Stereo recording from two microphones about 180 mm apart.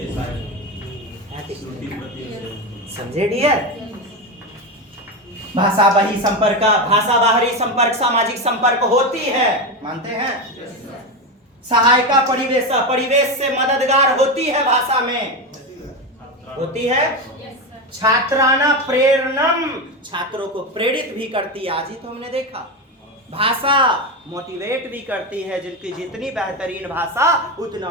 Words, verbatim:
समझे डियर? भाषा बही संपर्क, भाषा बाहरी संपर्क सामाजिक संपर्क होती है, मानते हैं? सहायका परिवेश, परिवेश से मददगार होती है, भाषा में होती है। छात्राना प्रेरणम, छात्रों को प्रेरित भी करती है, आज ही तो हमने देखा। भाषा मोटिवेट भी करती है, जिनकी जितनी बेहतरीन भाषा उतना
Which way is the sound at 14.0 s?
35° right (ahead or behind).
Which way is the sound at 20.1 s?
30° right (ahead or behind).